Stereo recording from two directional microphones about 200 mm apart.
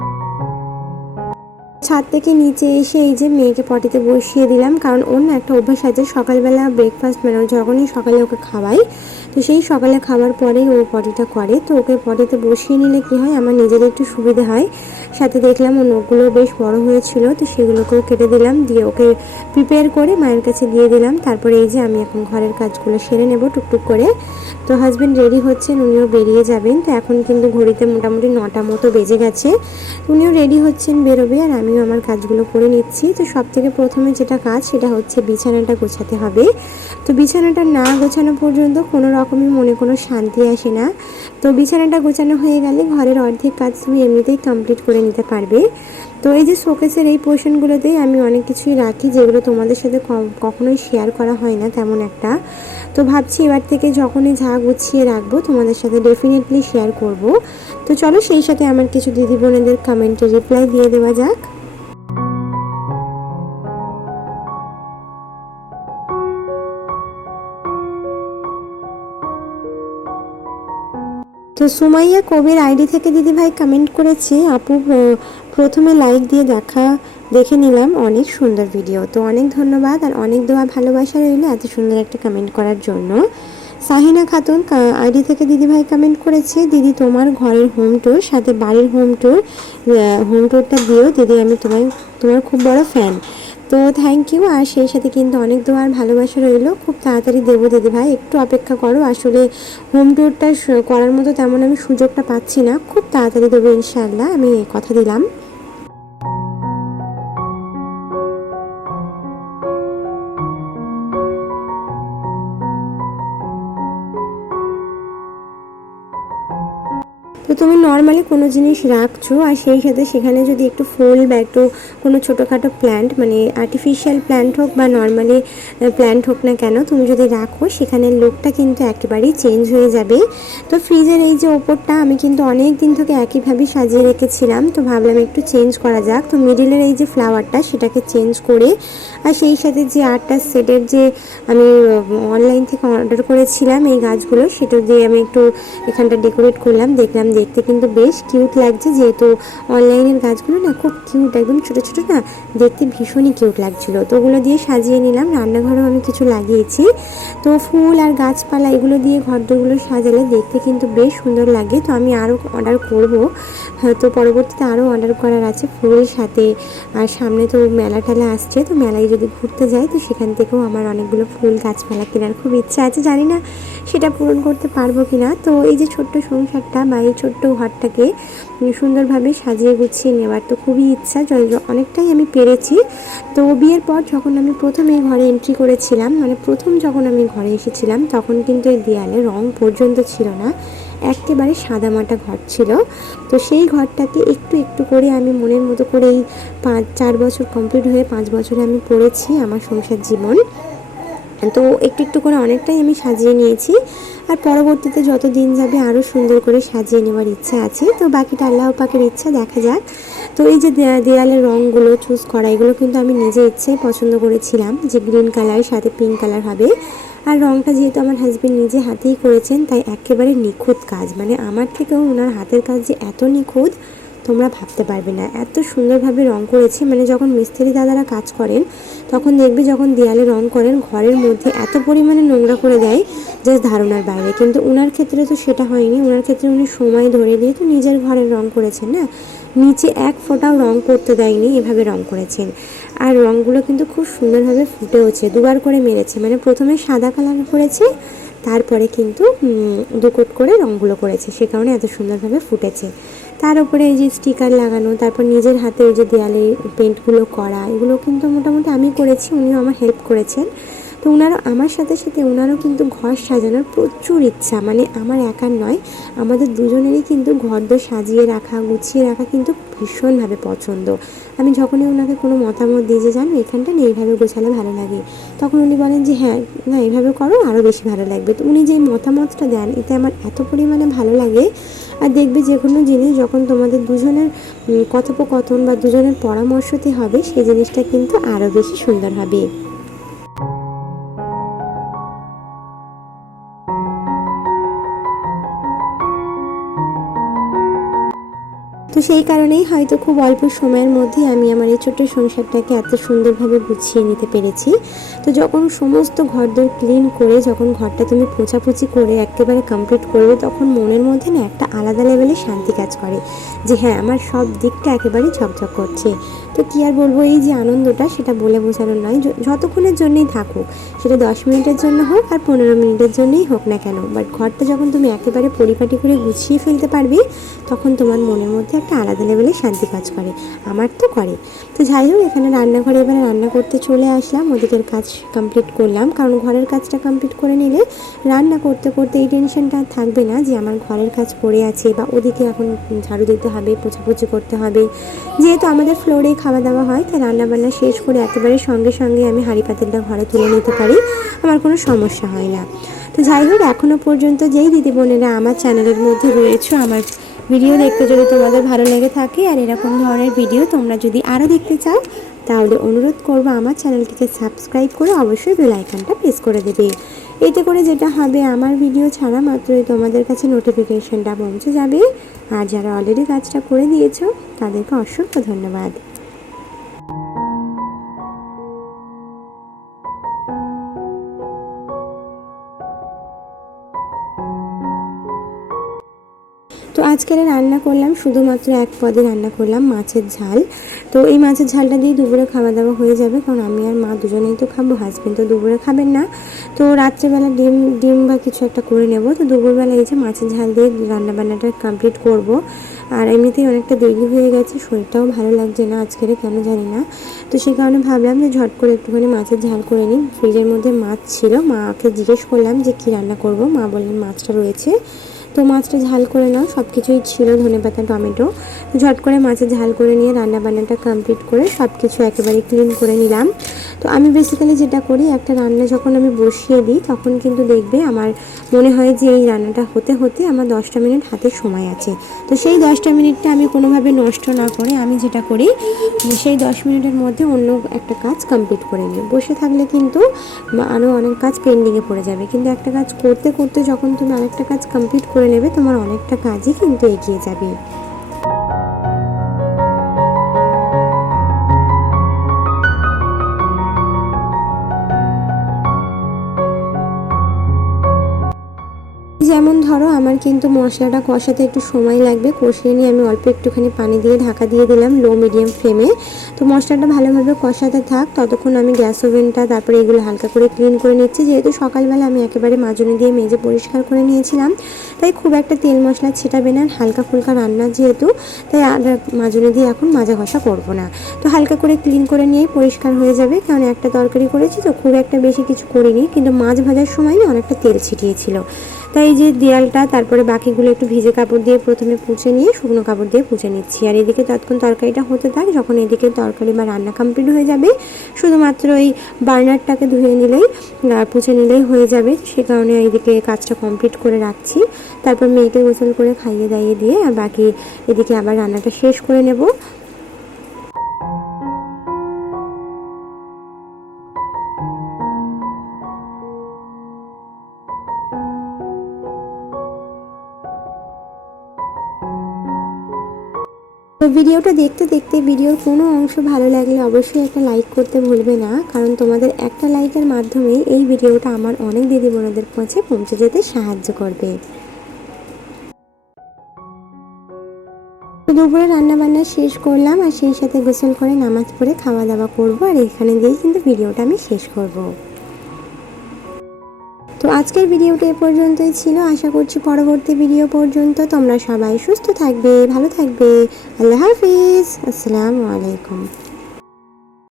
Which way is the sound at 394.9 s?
10° left (ahead or behind).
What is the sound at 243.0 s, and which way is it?
A woman's voice, 10° left (ahead or behind).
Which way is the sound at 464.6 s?
15° left (ahead or behind).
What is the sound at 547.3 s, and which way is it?
Speech, 15° left (ahead or behind).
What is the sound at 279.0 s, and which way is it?
Speech, 15° left (ahead or behind).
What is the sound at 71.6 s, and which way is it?
A woman's voice, 20° left (ahead or behind).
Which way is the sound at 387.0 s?
20° left (ahead or behind).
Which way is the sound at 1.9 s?
15° left (ahead or behind).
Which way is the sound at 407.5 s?
20° left (ahead or behind).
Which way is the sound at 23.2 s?
15° left (ahead or behind).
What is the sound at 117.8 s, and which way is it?
A woman's voice, 15° left (ahead or behind).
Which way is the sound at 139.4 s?
15° left (ahead or behind).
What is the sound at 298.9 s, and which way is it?
A woman's voice, 15° left (ahead or behind).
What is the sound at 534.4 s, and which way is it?
Speech, 15° left (ahead or behind).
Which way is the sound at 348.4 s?
10° left (ahead or behind).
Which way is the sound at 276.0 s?
20° left (ahead or behind).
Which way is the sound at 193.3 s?
15° left (ahead or behind).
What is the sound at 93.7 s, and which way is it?
A woman's voice, 20° left (ahead or behind).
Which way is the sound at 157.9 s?
15° left (ahead or behind).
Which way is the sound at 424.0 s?
15° left (ahead or behind).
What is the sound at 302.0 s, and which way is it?
Speech, 20° left (ahead or behind).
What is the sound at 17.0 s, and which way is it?
A woman's voice, 10° left (ahead or behind).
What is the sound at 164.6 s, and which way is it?
Speech, 15° left (ahead or behind).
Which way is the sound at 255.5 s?
10° left (ahead or behind).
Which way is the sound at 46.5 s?
10° left (ahead or behind).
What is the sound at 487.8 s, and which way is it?
A woman's voice, 10° left (ahead or behind).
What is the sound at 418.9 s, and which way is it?
A woman's voice, 10° left (ahead or behind).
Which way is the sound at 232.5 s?
15° left (ahead or behind).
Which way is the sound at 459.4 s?
20° left (ahead or behind).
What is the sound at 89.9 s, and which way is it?
A woman's voice, 25° left (ahead or behind).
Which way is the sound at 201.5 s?
10° left (ahead or behind).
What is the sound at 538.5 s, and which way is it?
Speech, 20° left (ahead or behind).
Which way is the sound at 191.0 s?
15° left (ahead or behind).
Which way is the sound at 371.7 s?
10° left (ahead or behind).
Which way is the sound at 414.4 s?
20° left (ahead or behind).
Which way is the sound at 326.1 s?
20° left (ahead or behind).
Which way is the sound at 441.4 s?
15° left (ahead or behind).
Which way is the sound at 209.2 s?
15° left (ahead or behind).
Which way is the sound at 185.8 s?
15° left (ahead or behind).